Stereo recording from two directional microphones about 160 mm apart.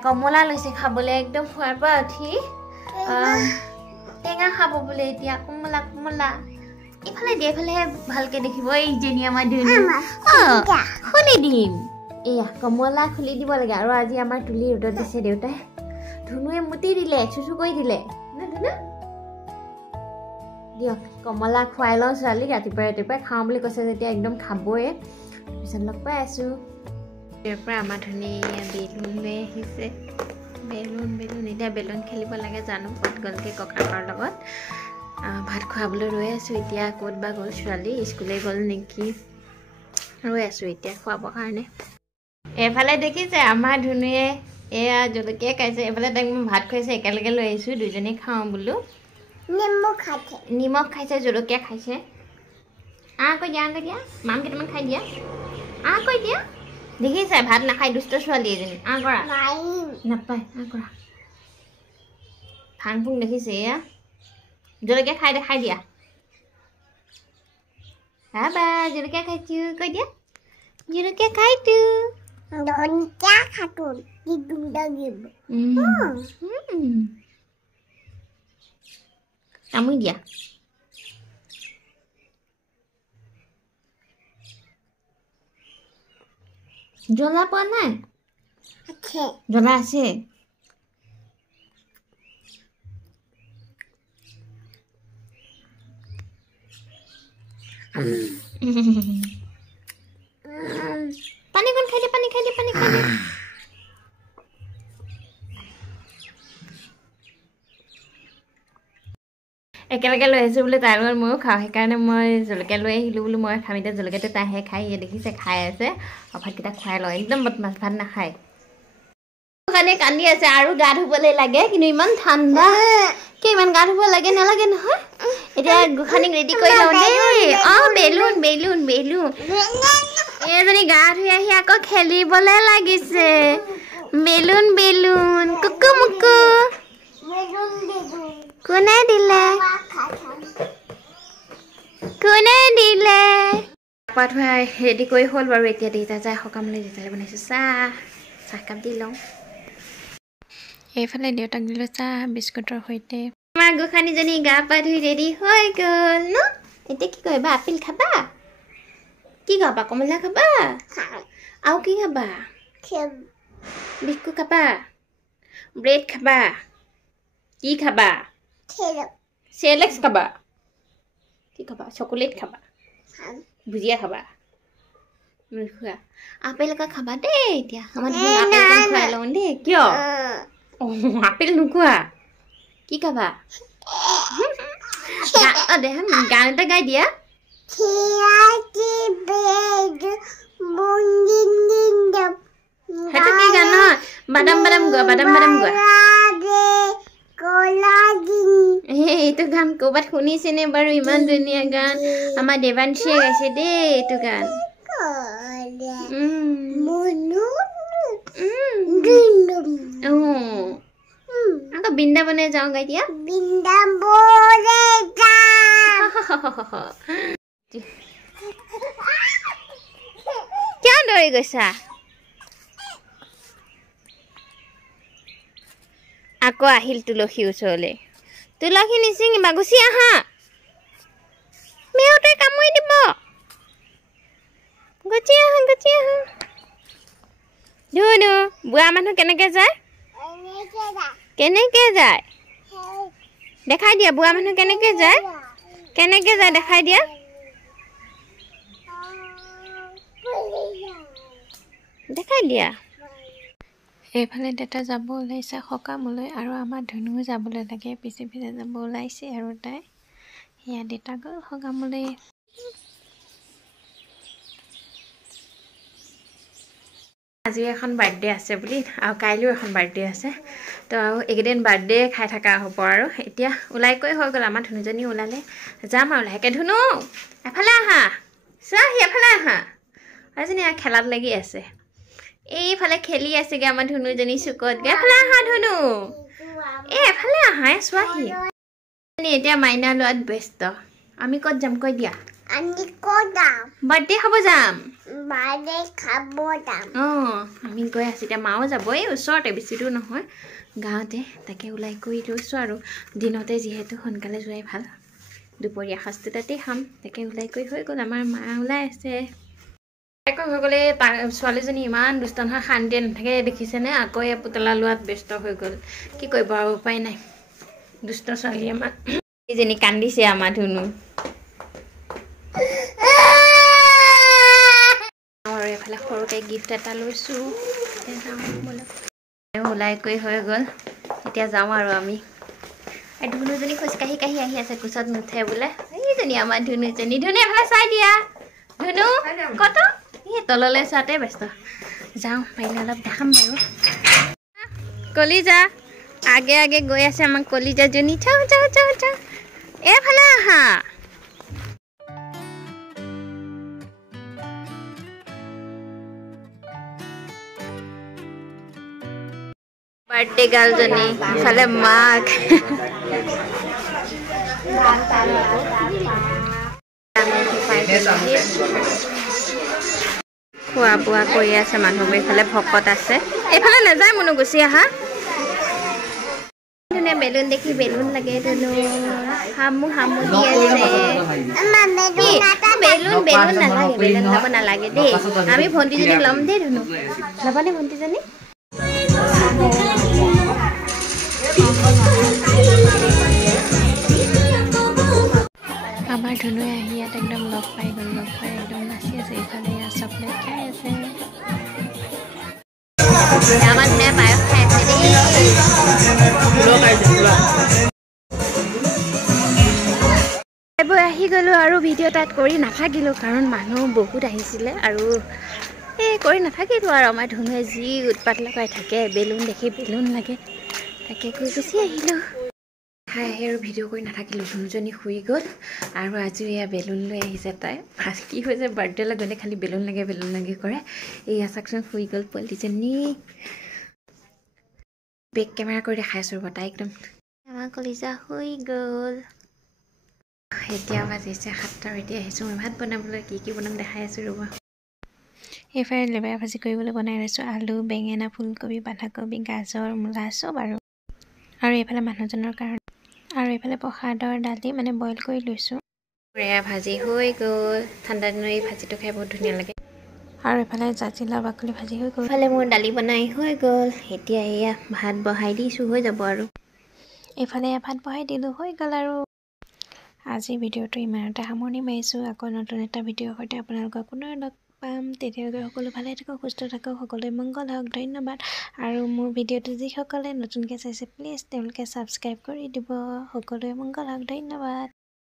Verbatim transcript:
কমলা লৈছে খাবলে একদম খোৱাৰ পৰা উঠি টেঙা খাব বলে এতিয়া কমলা কমলা ইফালে দিয়ে ইফালে ভালকে দেখিব এই জেনি আমাৰ দুনি খুলি দিম এয়া কমলা খুলি দিব লাগে আৰু আজি আমাৰ তুলি ৰ'দত দিছে দেউতাই ধুনুৱে মুতি দিলে চুচু কৰি দিলে না ধুনু দিয়ক কমলা খুৱাই লওঁ ছোৱালী ৰাতিপুৱা ৰাতিপুৱা খাওঁ বুলি কৈছে যেতিয়া একদম খাবয়ে পিছত লগ পাই আছো ইয়াৰ পৰা আমাৰ ধুনীয়া বেলুন লৈ আহিছে বেলুন বেলুন এতিয়া বেলুন খেলিব লাগে জানো ক'ত গ'লকে ককাকৰ লগত ভাত খোৱাবলৈ ৰৈ আছো এতিয়া ক'ত বা গ'ল ছোৱালী স্কুলে গ'ল নেকি ৰৈ আছো এতিয়া খোৱাবৰ কাৰণে এফালে দেখিছে আমাৰ ধুনুৱে এয়া জলকীয়া খাইছে এফালে তাক মই ভাত খুৱাইছে একেলগে লৈ আহিছো দুজনী খাওঁ বোলো নিমখ খাইছে নিমখ খাইছে জলকীয়া খাইছে আ কৈ দিয়া কৈ দিয়া মাম কেইটামান খাই দিয়া আ কৈ দিয়া দেখিছে ভাত নাখাই দুষ্ট ছোৱালী এজনী আ কৰা নাপায় আ কৰা ফাং ফুং দেখিছে এয়া জলকীয়া খাই দে খাই দিয়া হা বা জলকীয়া খাইছো কৈ দিয়া জলকীয়া খাইছো জলকীয়া খাটো দিদু দাগিব হুম কামুই দিয়া জ্বলা পোৱা নাই আছে জ্বলা আছে পানী কোন খাই দে পানী খাই দে পানী খাই দে একেলগে লৈ আহিছোঁ বোলে তাইৰ লগত ময়ো খাওঁ সেইকাৰণে মই জলকীয়া লৈ আহিলোঁ বোলো মই খাম এতিয়া জলকীয়াটো তাইহে খাই ইয়ে দেখিছে খাই আছে ভাতকেইটা খুৱাই লওঁ একদম বদমাছ ভাত নাখায় কাৰণে কান্দি আছে আৰু গা ধুবলৈ লাগে কিন্তু ইমান ঠাণ্ডা কি ইমান গা ধুব লাগে নালাগে নহয় এতিয়া গোসানীক ৰেডি কৰি লওঁ দেই অঁ বেলুন বেলুন বেলুন এজনী গা ধুই আহি আকৌ খেলিবলৈ লাগিছে বেলুন বেলুন কুকু মুকু কোনে দিলে কোনে দিলে পা ধুই ৰেডি কৰি হ'ল বাৰু এতিয়া দেউতা যায় সকামলৈ দেউতালৈ বনাইছোঁ চাহ চাহকাপ দি লওঁ এইফালে দেউতাক দিলোঁ চাহ বিস্কুটৰ সৈতে আমাৰ গোসানীজনী গা পা ধুই ৰেডি হৈ গ'ল ন এতিয়া কি কৰিবা আপেল খাবা কি খাবা কমলা খাবা আৰু কি খাবা বিস্কুট খাবা ব্ৰেড খাবা কি খাবা চেলেক্স খাবা কি খাবা চকলেট খাবা ভুজিয়া খাবা খোৱা আপেল এটা খাবা দেই এতিয়া আমাৰ আপেল খুৱাই লওঁ দেই কিয় আপেল নোখোৱা কি খাবা গান এটা গাই দিয়া সেইটো কি গান বাদাম বাদাম গোৱা বাদাম বাদাম গোৱা এইটো গান ক'ৰবাত শুনিছেনে বাৰু ইমান ধুনীয়া গান আমাৰ দেৱাংশীয়ে গাইছে দেই এইটো গান আকৌ বৃন্দাবনে যাওঁ গাই দিয়া কিয় দৌৰি গৈছা আকৌ আহিল তুলসী ওচৰলৈ তুলসী নিচিঙিবা গুচি আহা মেউতে কামুৰি দিব গুচি আহা গুচি আহা ধুনু বুঢ়া মানুহ কেনেকে যায় কেনেকে যায় দেখাই দিয়া বুঢ়া মানুহ কেনেকে যায় কেনেকে যায় দেখাই দিয়া দেখাই দিয়া এইফালে দেউতা যাব ওলাইছে সকামলৈ আৰু আমাৰ ধুনুও যাবলৈ লাগে পিছে পিছে যাব ওলাইছে আৰু তাই Ya ditagel hoga mulai. আজি এখন বাৰ্থডে আছে বুলি আৰু কাইলৈ এখন বাৰ্থডে আছে তো একদিন বাৰ্থডে খাই থাকা হ'ব আৰু এতিয়া উলাই কৈ হৈ গল আমাৰ ধুনুজনী উলালে যাম আৰু লাহেকে ধুনু এফালে আহা চাহি এফালে আহা আজি না খেলাত লাগি আছে এইফালে খেলি আছেগে আমাৰ ধুনুজনী সুকত গে এফালে আহা ধুনু এ এফালে আহা চাহি নি এতিয়া মাইনা লোৱাত ব্যস্ত আমি কত যাম কৈ দিয়া আমি কত যাম বাৰ্থডে খাব যাম বাৰ্থডে খাব যাম অ আমি গৈ আছি তে মাও যাব এই ওচৰতে বেছি দূৰ নহয় গাঁৱতে তাকে উলাই কৈ লৈছো আৰু দিনতে যেহেতু সোনকালে যোৱাই ভাল দুপৰীয়া সাজটো তাতে খাম তাকে উলাই কৈ হৈ গল আমাৰ মা উলাই আছে একো হৈ গলে ছোৱালীজনী ইমান দুষ্ট নহয় শান্তি নাথাকে দেখিছে নে আকৌ এ পুতলা লোৱাত ব্যস্ত হৈ গল কি কৰিব আৰু উপায় নাই দুষ্ট ছোৱালী আমাৰ এজনী কান্দিছে আমাৰ ধুনু আৰু এফালে সৰুকে গিফট এটা লৈছো উলাই কৈ হৈ গল এতিয়া যাওঁ আৰু আমি এই ধুনুজনী খোজকাঢ়ি কাঢ়ি আহি আছে কোচত নুঠে বোলে এইজনী আমাৰ ধুনুজনী ধুনু এফালে চাই দিয়া ধুনু কত এই তললে চাতে ব্যস্ত যাওঁ পাৰিলে অলপ দেখাম বাৰু কলিজা আগে আগে গৈ আছে আমাক কলিজা জনী চাও চাও চাও চাও এফালে আহা বাৰ্থডে গাৰ্ল জনী ইফালে মাক খোৱা বোৱা কৰি আছে মানুহবোৰ ইফালে ভকত আছে এইফালে নাযায় মনো গুচি আহা ধুনীয়া বেলুন দেখি বেলুন লাগে ধুনু হামু হামু দি আছে বেলুন বেলুন নালাগে বেলুন ল'ব নালাগে দেই আমি ভণ্টিজনীক ল'ম দেই ধুনু ল'বানে ভণ্টিজনী আমাৰ ধুনুৱে আহি ইয়াত একদম লগ পাই গ'ল লগ পাই একদম নাচি আছে ইফালে ইয়াৰ চকলেট খাই আছে আমাৰ ধুনুৱে পায়স খাই আছে দেই এইবোৰ আহি গ'লোঁ আৰু ভিডিঅ' তাত কৰি নাথাকিলোঁ কাৰণ মানুহ বহুত আহিছিলে আৰু এই কৰি নাথাকিলোঁ আৰু আমাৰ ধুনুৱে যি উৎপাত লগাই থাকে বেলুন দেখি বেলুন লাগে তাকে কৈ গুচি আহিলোঁ খাই আহি আৰু ভিডিঅ' কৰি নাথাকিলোঁ ধুনুজনী শুই গ'ল আৰু আজি এয়া বেলুন লৈ আহিছে তাই ফাৰ্ষ্ট কি হৈছে বাৰ্থডেলৈ গ'লে খালি বেলুন লাগে বেলুন লাগে কৰে এয়া চাকচোন শুই গ'ল পোৱালিজনী বেক কেমেৰা কৰি দেখাইছোঁ ৰ'ব তাই একদম আমাৰ কলিজা শুই গ'ল এতিয়া বাজিছে সাতটা এতিয়া আহিছোঁ মই ভাত বনাবলৈ কি কি বনাম দেখাই আছোঁ ৰ'ব এইফালে লেবেৰা ভাজি কৰিবলৈ বনাই লৈছোঁ আলু বেঙেনা ফুলকবি বন্ধাকবি গাজৰ মূলা চব আৰু আৰু এইফালে মানুহজনৰ কাৰণে আৰু এইফালে প্ৰসাদৰ দালি মানে বইল কৰি লৈছোঁ এয়া ভাজি হৈ গ'ল ঠাণ্ডা দিনৰ এই ভাজিটো খাই বহুত ধুনীয়া লাগে আৰু এইফালে জাতিলাও বাকলি ভাজি হৈ গ'ল এইফালে মোৰ দালি বনাই হৈ গ'ল এতিয়া এয়া ভাত বহাই দিছোঁ হৈ যাব আৰু এইফালে ভাত বহাই দিলোঁ হৈ গ'ল আৰু আজি ভিডিঅ'টো ইমানতে সামৰণি মাৰিছোঁ আকৌ নতুন এটা ভিডিঅ'ৰ সৈতে আপোনালোকক পুনৰ লগ পাম তেতিয়ালৈকে সকলো ভালে থাকক সুস্থ থাকক সকলোৱে মংগল হওক ধন্যবাদ আৰু মোৰ ভিডিঅ'টো যিসকলে নতুনকৈ চাইছে প্লিজ তেওঁলোকে ছাবস্ক্ৰাইব কৰি দিব সকলোৱে মংগল হওক ধন্যবাদ।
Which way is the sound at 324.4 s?
Centre (ahead or behind).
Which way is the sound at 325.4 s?
5° right (ahead or behind).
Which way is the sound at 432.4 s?
45° left (ahead or behind).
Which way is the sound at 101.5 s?
30° right (ahead or behind).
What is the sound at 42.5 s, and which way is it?
A woman's voice, centre (ahead or behind).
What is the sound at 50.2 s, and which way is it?
A woman's voice, 5° right (ahead or behind).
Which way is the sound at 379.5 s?
5° left (ahead or behind).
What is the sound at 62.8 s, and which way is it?
A woman's voice, 10° right (ahead or behind).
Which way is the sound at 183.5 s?
15° left (ahead or behind).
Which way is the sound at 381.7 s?
20° left (ahead or behind).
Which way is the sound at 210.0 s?
Centre (ahead or behind).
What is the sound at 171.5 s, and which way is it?
Speech, centre (ahead or behind).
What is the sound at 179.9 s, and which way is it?
Speech, 10° left (ahead or behind).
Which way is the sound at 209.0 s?
15° left (ahead or behind).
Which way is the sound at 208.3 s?
5° left (ahead or behind).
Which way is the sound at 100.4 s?
15° left (ahead or behind).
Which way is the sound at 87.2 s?
25° right (ahead or behind).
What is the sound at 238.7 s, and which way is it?
A woman's voice, 10° left (ahead or behind).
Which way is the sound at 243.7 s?
10° left (ahead or behind).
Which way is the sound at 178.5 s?
10° left (ahead or behind).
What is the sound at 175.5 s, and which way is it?
Speech, 5° right (ahead or behind).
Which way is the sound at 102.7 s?
20° left (ahead or behind).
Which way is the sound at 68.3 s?
5° right (ahead or behind).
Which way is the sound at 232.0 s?
5° left (ahead or behind).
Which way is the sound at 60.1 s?
5° right (ahead or behind).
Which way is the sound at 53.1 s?
5° right (ahead or behind).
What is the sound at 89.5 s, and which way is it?
A child's voice, 30° right (ahead or behind).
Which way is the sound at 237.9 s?
10° left (ahead or behind).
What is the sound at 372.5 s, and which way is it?
A woman's voice, 5° right (ahead or behind).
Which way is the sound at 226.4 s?
10° left (ahead or behind).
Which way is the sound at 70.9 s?
35° right (ahead or behind).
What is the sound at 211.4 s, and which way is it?
Speech, centre (ahead or behind).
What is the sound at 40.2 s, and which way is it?
Speech, 10° left (ahead or behind).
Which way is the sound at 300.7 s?
Centre (ahead or behind).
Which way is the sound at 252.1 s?
10° left (ahead or behind).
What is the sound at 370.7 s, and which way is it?
A woman's voice, 20° left (ahead or behind).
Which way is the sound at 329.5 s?
5° right (ahead or behind).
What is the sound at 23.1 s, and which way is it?
A woman's voice, 20° left (ahead or behind).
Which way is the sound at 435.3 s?
5° left (ahead or behind).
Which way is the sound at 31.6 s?
5° right (ahead or behind).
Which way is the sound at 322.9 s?
25° left (ahead or behind).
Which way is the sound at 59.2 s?
20° left (ahead or behind).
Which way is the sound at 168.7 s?
15° left (ahead or behind).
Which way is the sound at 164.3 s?
5° right (ahead or behind).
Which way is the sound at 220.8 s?
5° left (ahead or behind).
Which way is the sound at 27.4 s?
5° left (ahead or behind).